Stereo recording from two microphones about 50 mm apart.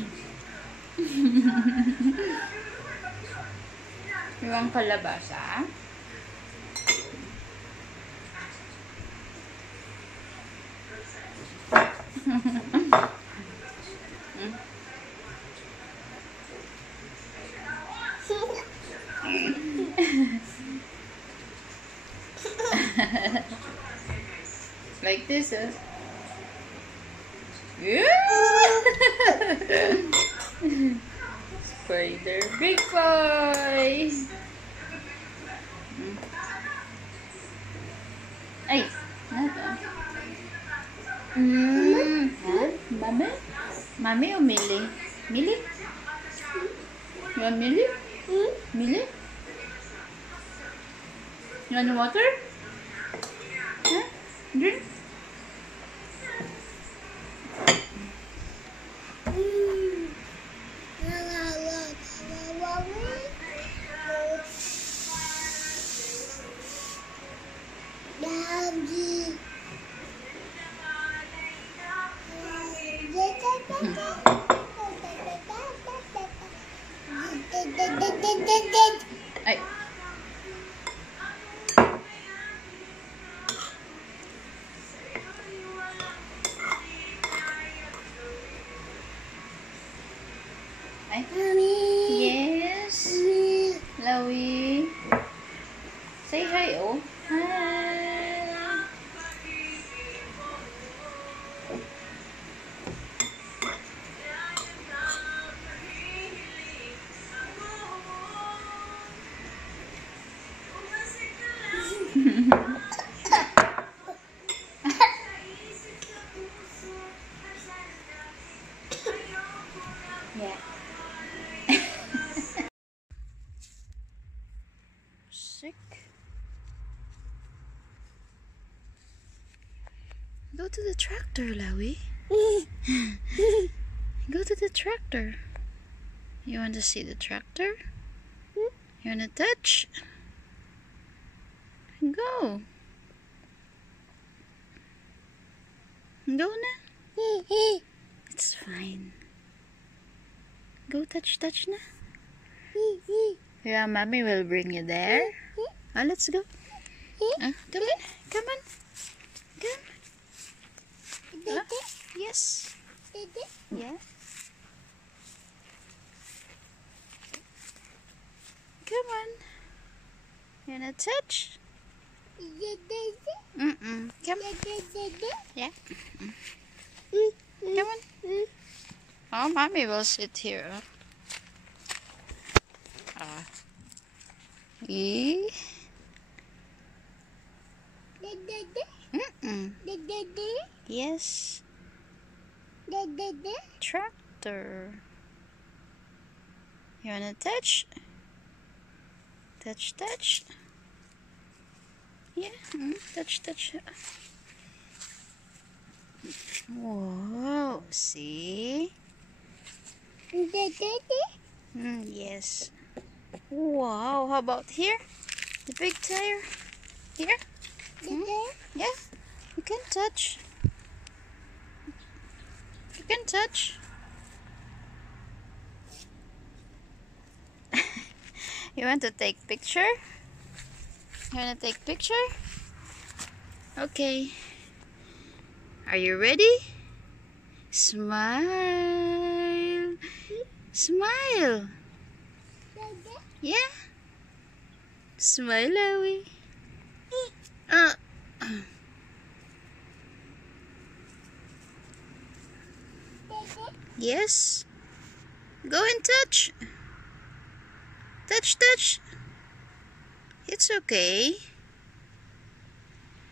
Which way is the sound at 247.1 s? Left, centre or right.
Centre.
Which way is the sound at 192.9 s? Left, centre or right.
Centre.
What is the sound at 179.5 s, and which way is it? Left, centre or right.
A child's voice, centre.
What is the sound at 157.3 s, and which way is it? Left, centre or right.
A child's voice, centre.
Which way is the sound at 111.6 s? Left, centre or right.
Centre.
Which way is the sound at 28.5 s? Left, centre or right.
Right.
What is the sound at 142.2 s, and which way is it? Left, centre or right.
Speech, right.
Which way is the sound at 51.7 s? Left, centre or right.
Right.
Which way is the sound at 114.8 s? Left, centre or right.
Right.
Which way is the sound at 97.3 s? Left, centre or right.
Right.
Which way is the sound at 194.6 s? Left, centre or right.
Centre.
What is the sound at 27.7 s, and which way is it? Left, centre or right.
A woman's voice, right.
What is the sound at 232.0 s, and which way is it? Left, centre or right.
Speech, left.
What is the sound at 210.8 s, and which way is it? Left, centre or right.
A child's voice, right.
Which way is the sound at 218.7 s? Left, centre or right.
Centre.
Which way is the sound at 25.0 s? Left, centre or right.
Right.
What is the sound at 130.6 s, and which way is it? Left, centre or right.
A woman's voice, centre.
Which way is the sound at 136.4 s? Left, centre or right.
Centre.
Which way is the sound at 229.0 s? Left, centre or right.
Centre.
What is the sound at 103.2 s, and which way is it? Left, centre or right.
Clink, right.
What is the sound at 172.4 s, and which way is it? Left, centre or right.
A child's voice, centre.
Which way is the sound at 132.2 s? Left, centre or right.
Centre.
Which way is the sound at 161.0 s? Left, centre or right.
Centre.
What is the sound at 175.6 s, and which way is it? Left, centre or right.
Speech, centre.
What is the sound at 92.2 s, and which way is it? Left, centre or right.
Child singing, right.